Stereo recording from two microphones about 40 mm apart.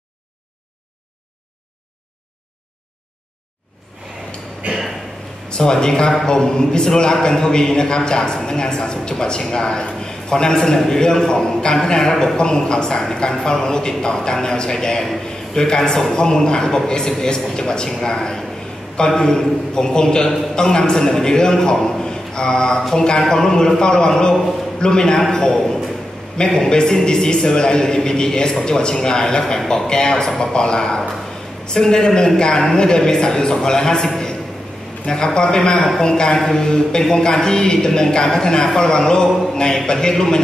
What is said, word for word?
สวัสดีครับผมพิศนุรักษ์กันทวีนะครับจากสำนักงานสาธารณสุขจังหวัดเชียงรายขอนำเสนอในเรื่องของการพัฒนาระบบข้อมูลข่าวสารในการเฝ้าระวังโรคติดต่อตามแนวชายแดนโดยการส่งข้อมูลผ่านระบบ เอส เอ็ม เอส ของจังหวัดเชียงรายก่อนอื่นผมคงจะต้องนำเสนอในเรื่องของโครงการความร่วมมือเฝ้าระวังโรคลุ่มแม่น้ำโขงแม่โขงเบซินดิซีสเซอร์ไลน์หรือ เอ็ม บี ดี เอส ของจังหวัดเชียงรายและแขวงบ่อแก้วสปป.ลาวซึ่งได้ดำเนินการเมื่อเดือนเมษายนสองพันห้าร้อยห้าสิบเอ็ดนะครับความเป็นมาของโครงการคือเป็นโครงการที่ดำเนินการพัฒนาเฝ้าระวังโรคในประเทศลุ่มแม่น้ำ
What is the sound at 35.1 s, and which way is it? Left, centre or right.
A man's voice, centre.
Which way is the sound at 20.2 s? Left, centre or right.
Centre.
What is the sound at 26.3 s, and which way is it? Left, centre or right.
A man's voice, centre.